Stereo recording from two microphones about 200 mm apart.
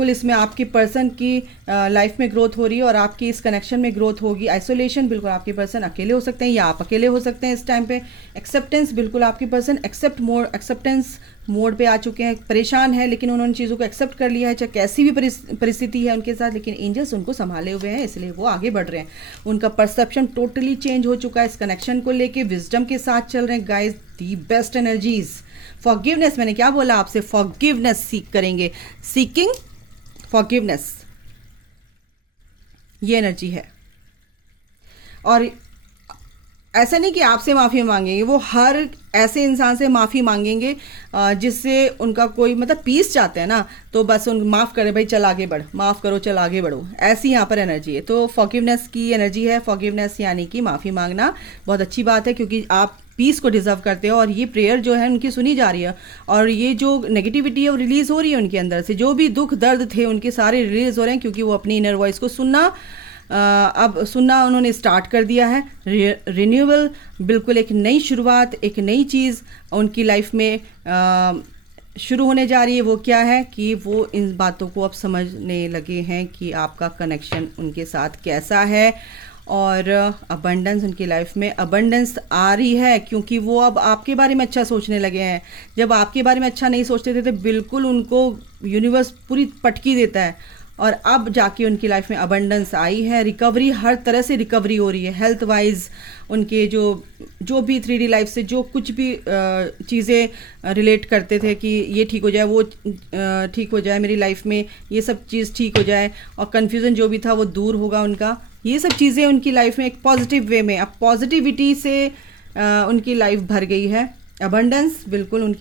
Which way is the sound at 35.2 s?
55° right (ahead or behind).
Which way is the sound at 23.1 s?
55° right (ahead or behind).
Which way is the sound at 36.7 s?
50° right (ahead or behind).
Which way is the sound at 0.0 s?
55° right (ahead or behind).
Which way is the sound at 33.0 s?
50° right (ahead or behind).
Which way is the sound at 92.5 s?
50° right (ahead or behind).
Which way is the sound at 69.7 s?
50° right (ahead or behind).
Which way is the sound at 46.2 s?
50° right (ahead or behind).